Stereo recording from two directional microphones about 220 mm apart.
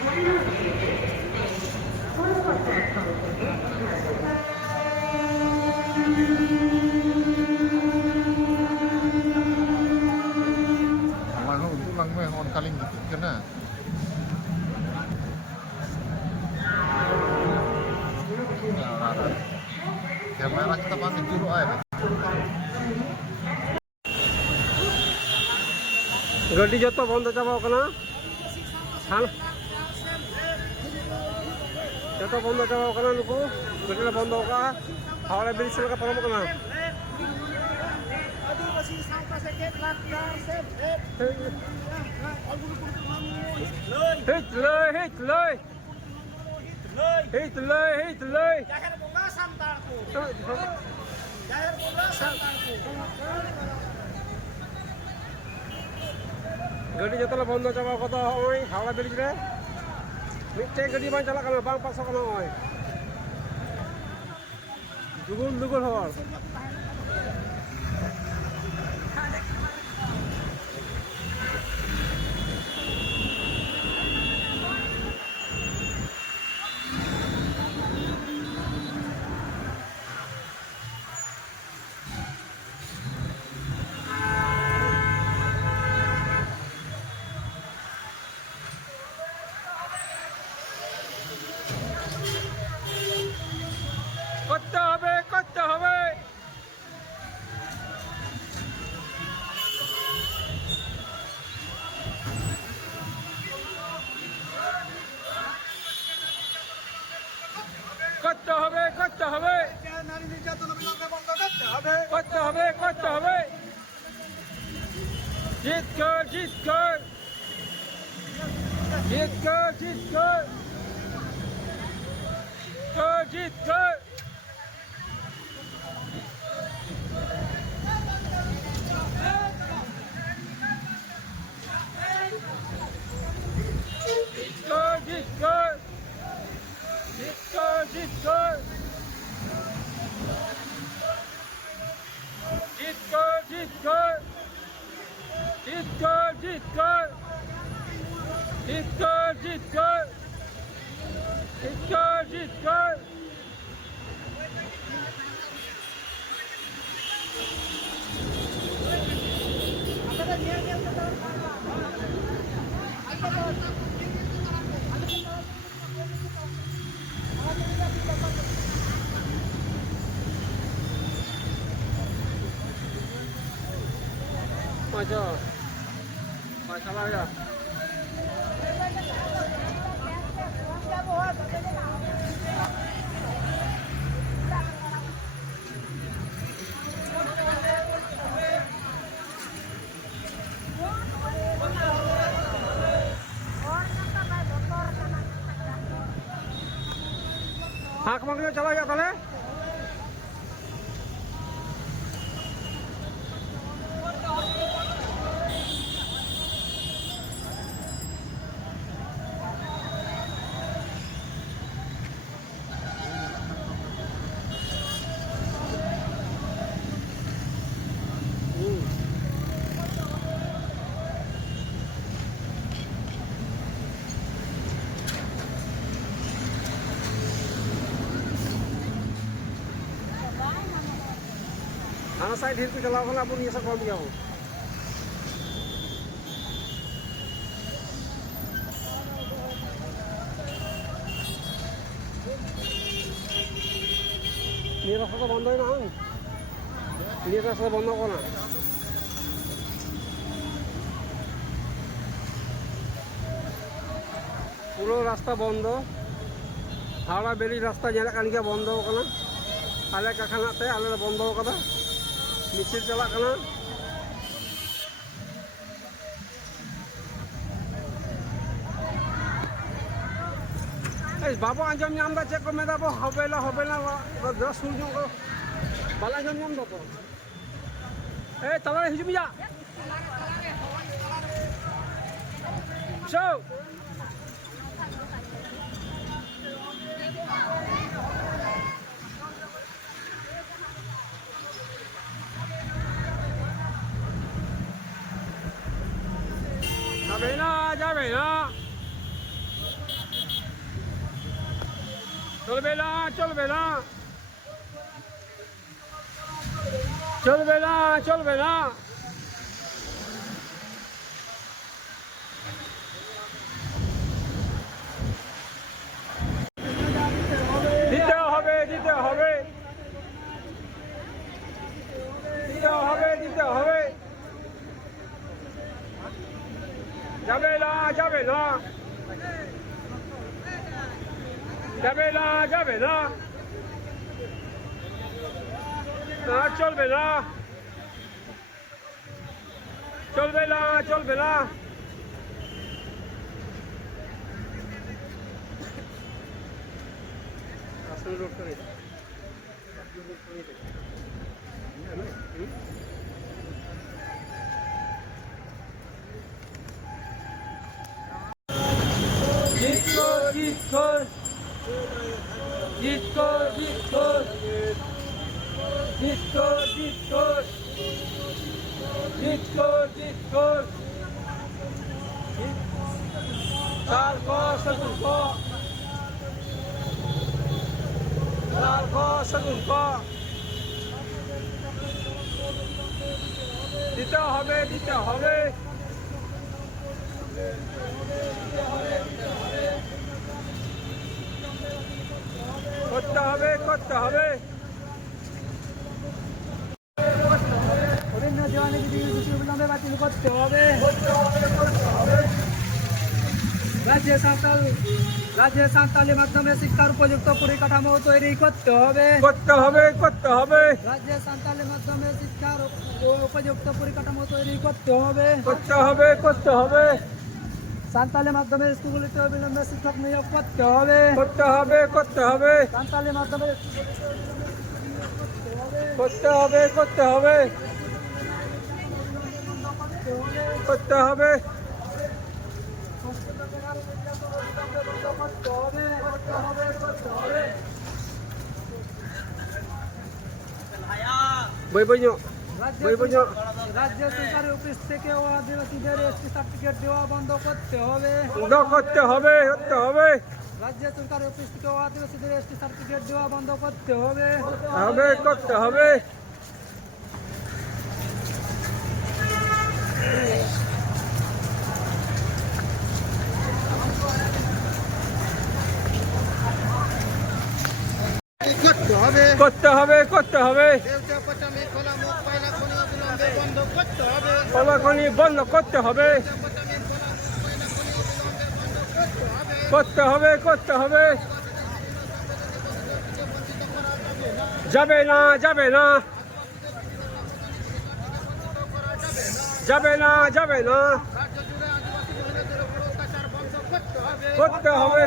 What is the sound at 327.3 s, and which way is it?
Vehicle, 10° left (ahead or behind).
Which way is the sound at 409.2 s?
10° right (ahead or behind).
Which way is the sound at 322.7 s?
10° left (ahead or behind).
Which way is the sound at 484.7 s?
Centre (ahead or behind).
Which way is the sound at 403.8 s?
40° left (ahead or behind).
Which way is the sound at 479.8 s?
5° left (ahead or behind).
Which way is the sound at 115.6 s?
5° left (ahead or behind).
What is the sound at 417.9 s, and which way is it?
Speech, 35° left (ahead or behind).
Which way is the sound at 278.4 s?
Centre (ahead or behind).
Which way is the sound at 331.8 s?
10° left (ahead or behind).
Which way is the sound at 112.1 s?
Centre (ahead or behind).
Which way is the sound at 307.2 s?
10° right (ahead or behind).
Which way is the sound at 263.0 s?
10° left (ahead or behind).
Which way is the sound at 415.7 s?
Centre (ahead or behind).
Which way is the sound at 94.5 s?
5° left (ahead or behind).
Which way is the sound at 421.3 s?
5° left (ahead or behind).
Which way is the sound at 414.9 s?
35° left (ahead or behind).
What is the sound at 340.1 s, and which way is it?
A man's voice, 5° left (ahead or behind).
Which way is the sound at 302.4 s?
5° left (ahead or behind).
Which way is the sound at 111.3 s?
15° left (ahead or behind).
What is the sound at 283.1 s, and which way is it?
Boat, 5° right (ahead or behind).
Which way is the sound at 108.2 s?
5° left (ahead or behind).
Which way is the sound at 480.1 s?
10° right (ahead or behind).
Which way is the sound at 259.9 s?
10° left (ahead or behind).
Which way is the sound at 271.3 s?
Centre (ahead or behind).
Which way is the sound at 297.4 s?
Centre (ahead or behind).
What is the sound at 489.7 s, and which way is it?
Speech, 5° right (ahead or behind).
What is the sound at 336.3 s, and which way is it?
Speech, 5° left (ahead or behind).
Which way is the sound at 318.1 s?
5° left (ahead or behind).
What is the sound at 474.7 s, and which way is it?
Speech, centre (ahead or behind).